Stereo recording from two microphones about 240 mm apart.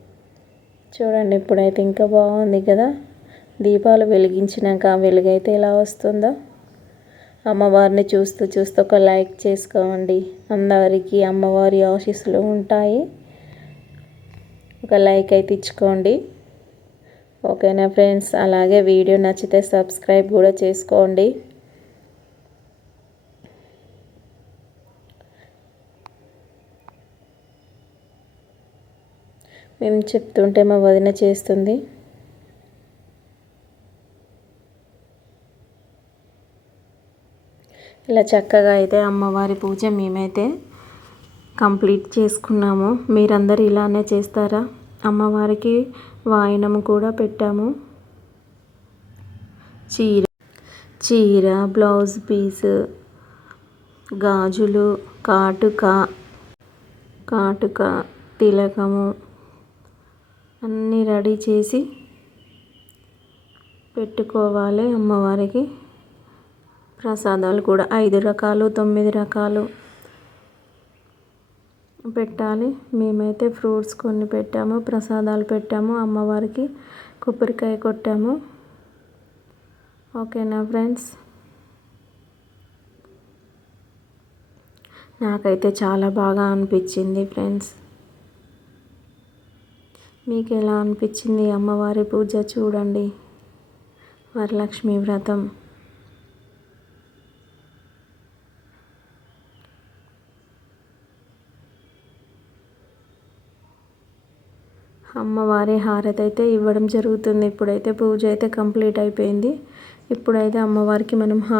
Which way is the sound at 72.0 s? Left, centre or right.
Centre.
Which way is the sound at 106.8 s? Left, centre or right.
Centre.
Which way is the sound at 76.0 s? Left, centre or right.
Centre.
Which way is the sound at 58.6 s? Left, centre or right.
Centre.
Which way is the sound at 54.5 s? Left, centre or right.
Centre.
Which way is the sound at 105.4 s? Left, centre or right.
Centre.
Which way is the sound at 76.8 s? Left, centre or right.
Centre.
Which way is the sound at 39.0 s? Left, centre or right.
Centre.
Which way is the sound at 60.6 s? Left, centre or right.
Centre.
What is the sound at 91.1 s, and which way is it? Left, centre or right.
Speech, centre.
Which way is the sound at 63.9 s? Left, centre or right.
Centre.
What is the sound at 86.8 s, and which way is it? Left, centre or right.
Speech, centre.